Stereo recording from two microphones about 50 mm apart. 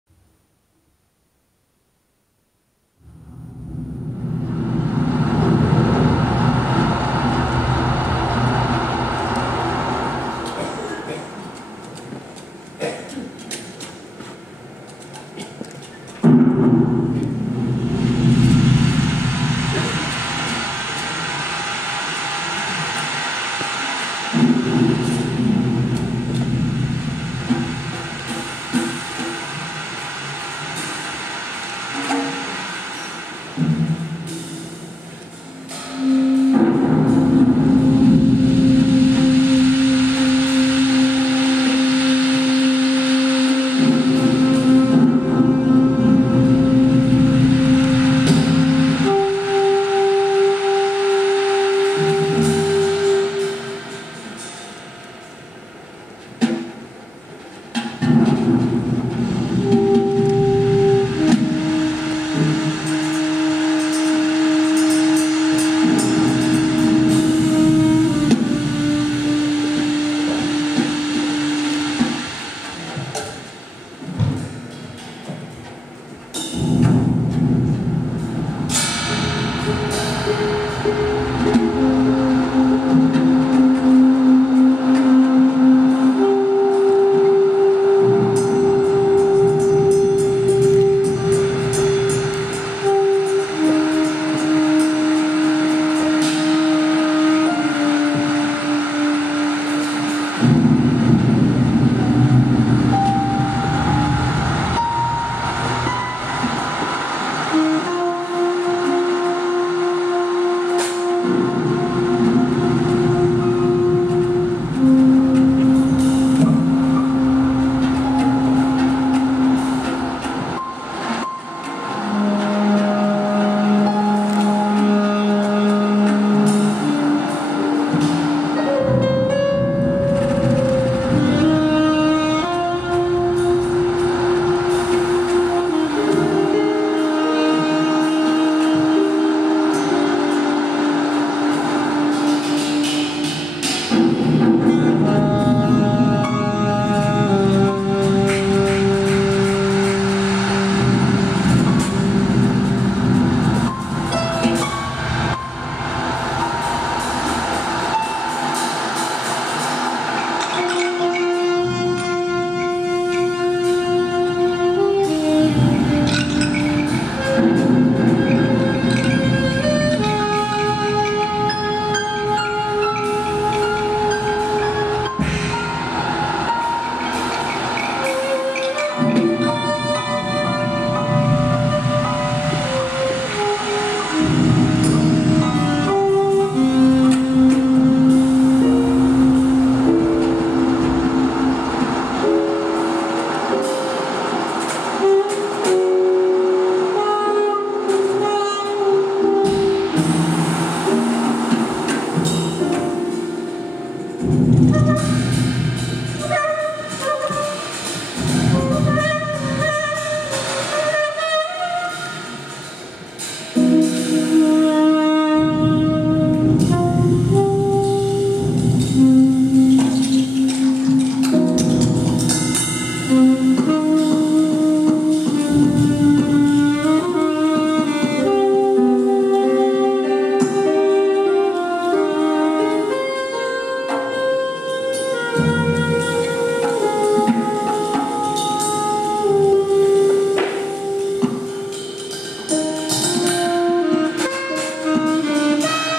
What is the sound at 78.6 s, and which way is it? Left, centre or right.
Music, centre.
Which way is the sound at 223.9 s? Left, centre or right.
Centre.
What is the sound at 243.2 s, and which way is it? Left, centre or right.
Music, centre.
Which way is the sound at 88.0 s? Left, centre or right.
Right.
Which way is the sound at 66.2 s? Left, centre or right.
Centre.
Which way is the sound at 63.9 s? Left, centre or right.
Centre.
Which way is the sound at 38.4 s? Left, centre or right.
Right.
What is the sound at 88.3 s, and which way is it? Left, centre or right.
Music, centre.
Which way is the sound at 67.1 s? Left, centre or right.
Centre.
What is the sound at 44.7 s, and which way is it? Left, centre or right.
Music, right.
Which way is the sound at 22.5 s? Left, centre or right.
Right.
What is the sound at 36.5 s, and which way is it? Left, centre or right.
Music, right.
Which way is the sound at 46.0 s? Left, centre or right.
Right.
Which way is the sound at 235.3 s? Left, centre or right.
Centre.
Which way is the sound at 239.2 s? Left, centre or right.
Centre.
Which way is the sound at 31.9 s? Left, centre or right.
Right.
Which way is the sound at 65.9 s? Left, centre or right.
Centre.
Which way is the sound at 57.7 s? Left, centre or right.
Centre.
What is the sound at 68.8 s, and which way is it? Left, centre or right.
Vacuum cleaner, centre.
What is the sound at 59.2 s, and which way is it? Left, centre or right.
Vehicle, centre.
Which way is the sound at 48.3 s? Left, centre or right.
Right.